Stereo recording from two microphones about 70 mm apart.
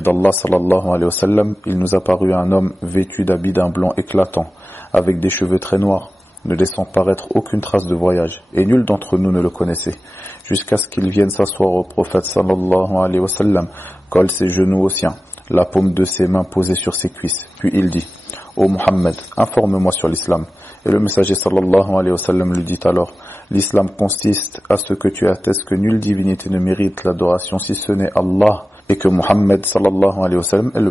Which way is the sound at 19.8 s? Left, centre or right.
Left.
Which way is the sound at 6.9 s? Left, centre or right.
Left.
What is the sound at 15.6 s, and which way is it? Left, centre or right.
A man's voice, left.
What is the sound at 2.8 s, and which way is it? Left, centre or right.
Speech, left.